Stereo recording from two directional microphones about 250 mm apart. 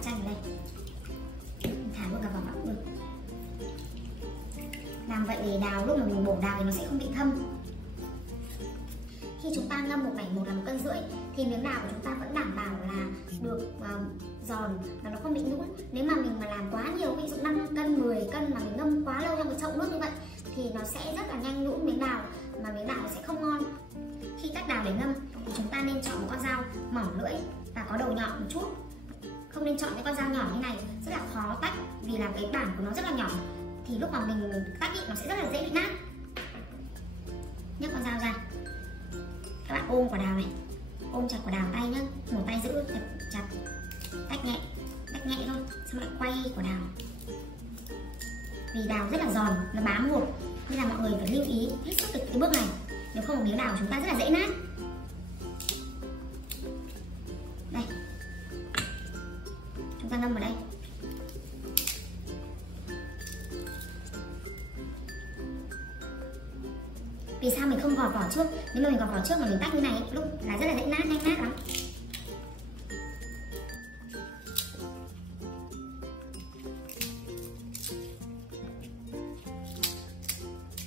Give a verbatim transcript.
chanh lên, thả luôn cả vỏ bắp được. Làm vậy để đào lúc mà mình bổ đào thì nó sẽ không bị thâm. Khi chúng ta ngâm một bảy một là một cân rưỡi thì miếng đào của chúng ta vẫn đảm bảo là được uh, giòn và nó không bị nhũn. Nếu mà mình mà làm quá nhiều, ví dụ năm cân, mười cân mà mình ngâm quá lâu trong cái chậu nước như vậy thì nó sẽ rất là nhanh nhũn miếng đào, mà miếng đào sẽ không ngon. Khi tách đào để ngâm thì chúng ta nên chọn một con dao mỏng lưỡi và có đầu nhọn một chút. Không nên chọn những con dao nhỏ như này, rất là khó tách vì là cái bản của nó rất là nhỏ. Thì lúc mà mình tách ý, nó sẽ rất là dễ bị nát. Nhấc con dao ra, các bạn ôm quả đào này, ôm chặt quả đào tay nhá, một tay giữ thật chặt, tách nhẹ, tách nhẹ thôi, xong lại quay quả đào. Vì đào rất là giòn, nó bám hột, nên là mọi người phải lưu ý hết sức cái bước này, nếu không miếng đào của chúng ta rất là dễ nát. Đây, chúng ta ngâm vào đây. Vì sao mình không gọt vỏ trước? Nếu mà mình gọt vỏ trước mà mình tách như này lúc là rất là dễ nát, nhanh nát lắm.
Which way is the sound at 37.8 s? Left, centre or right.
Centre.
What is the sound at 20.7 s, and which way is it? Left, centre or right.
A woman's voice, centre.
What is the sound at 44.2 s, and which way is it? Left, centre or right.
Speech, centre.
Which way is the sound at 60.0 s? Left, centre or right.
Centre.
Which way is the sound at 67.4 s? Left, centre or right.
Centre.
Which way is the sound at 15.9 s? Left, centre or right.
Centre.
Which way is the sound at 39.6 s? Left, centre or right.
Centre.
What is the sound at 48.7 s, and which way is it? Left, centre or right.
Speech, centre.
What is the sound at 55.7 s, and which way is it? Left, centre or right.
Music, centre.